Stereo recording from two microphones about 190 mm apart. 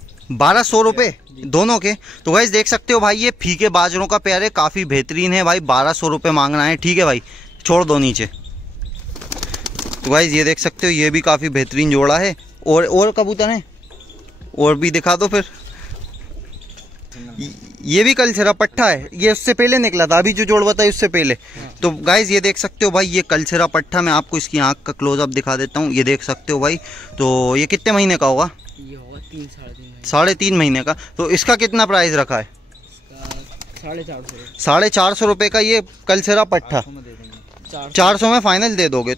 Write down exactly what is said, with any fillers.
बारह सौ रुपये दोनों के। तो गाइस देख सकते हो भाई ये फीके बाजरों का पेयर है, काफ़ी बेहतरीन है भाई। बारह सौ रुपये मांगना है, ठीक है भाई, छोड़ दो नीचे। तो गाइस ये देख सकते हो ये भी काफ़ी बेहतरीन जोड़ा है। और और कबूतर हैं, और भी दिखा दो फिर। ये भी कल सिरा पट्ठा है, ये उससे पहले निकला था, अभी जो जोड़ बताया उससे पहले। तो गाइस ये देख सकते हो भाई ये कल सिरा पट्ठा, मैं आपको इसकी आंख का क्लोजअप दिखा देता हूँ। ये देख सकते हो भाई। तो ये कितने महीने का होगा? ये होगा तीन साढ़े तीन साढ़े तीन महीने का। तो इसका कितना प्राइस रखा है? साढ़े चार सौ साढ़े चार सौ रुपये का ये कल सिरा पट्ठा। चार सौ में फाइनल दे दोगे?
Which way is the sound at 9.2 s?
5° left (ahead or behind).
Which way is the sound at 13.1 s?
20° left (ahead or behind).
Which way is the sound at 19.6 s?
15° right (ahead or behind).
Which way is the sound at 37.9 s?
Centre (ahead or behind).